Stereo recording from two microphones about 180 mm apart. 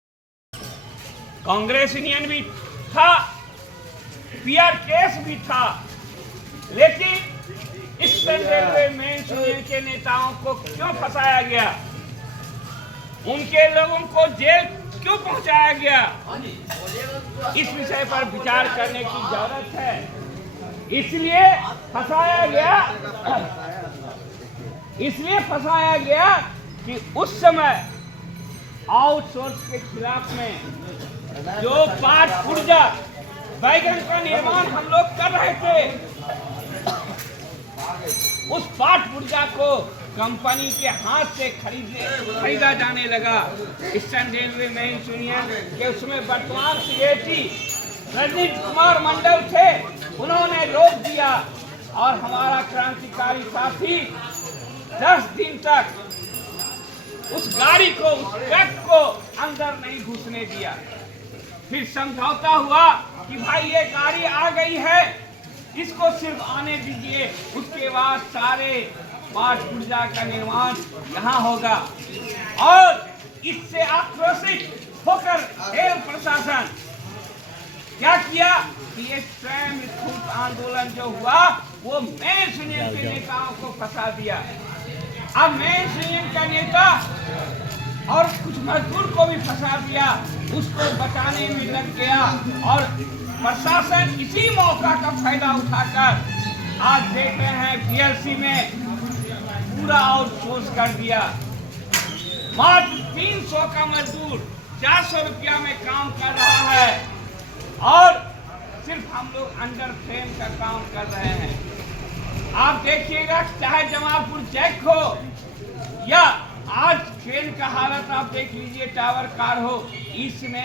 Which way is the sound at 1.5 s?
10° left (ahead or behind).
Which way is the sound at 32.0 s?
55° left (ahead or behind).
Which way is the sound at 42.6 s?
80° left.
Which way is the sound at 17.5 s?
20° left (ahead or behind).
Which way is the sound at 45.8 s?
30° left (ahead or behind).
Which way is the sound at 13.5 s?
65° left (ahead or behind).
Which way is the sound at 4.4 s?
15° left (ahead or behind).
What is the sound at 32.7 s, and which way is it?
Speech, 30° left (ahead or behind).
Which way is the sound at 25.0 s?
25° left (ahead or behind).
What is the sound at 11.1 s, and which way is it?
A man's voice, 15° left (ahead or behind).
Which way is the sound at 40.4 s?
35° left (ahead or behind).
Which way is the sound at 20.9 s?
20° left (ahead or behind).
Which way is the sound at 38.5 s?
35° left (ahead or behind).